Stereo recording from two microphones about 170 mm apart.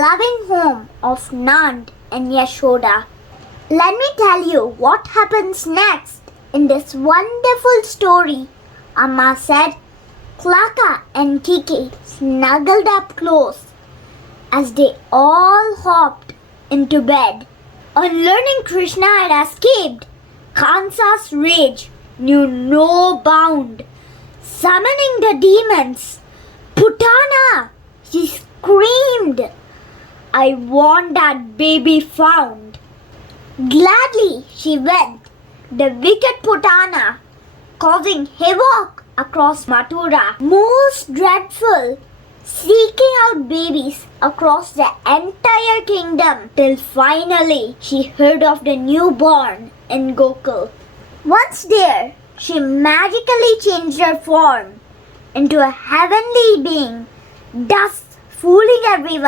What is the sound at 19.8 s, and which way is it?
A woman's voice, 30° left (ahead or behind).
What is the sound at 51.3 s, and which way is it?
A child's voice, 15° left (ahead or behind).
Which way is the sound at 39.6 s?
30° left (ahead or behind).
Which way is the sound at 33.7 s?
25° left (ahead or behind).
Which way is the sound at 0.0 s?
25° left (ahead or behind).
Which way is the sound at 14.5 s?
30° left (ahead or behind).